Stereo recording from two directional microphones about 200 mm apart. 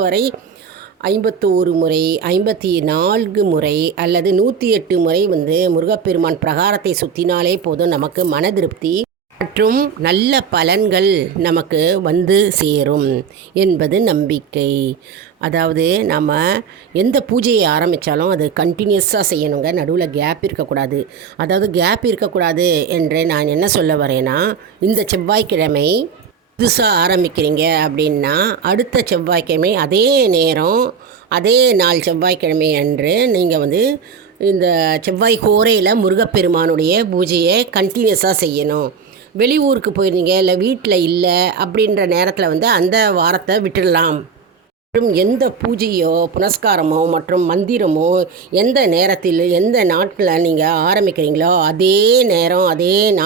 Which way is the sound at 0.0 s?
50° right (ahead or behind).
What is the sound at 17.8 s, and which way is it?
Speech, 50° right (ahead or behind).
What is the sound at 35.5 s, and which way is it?
Speech, 55° right (ahead or behind).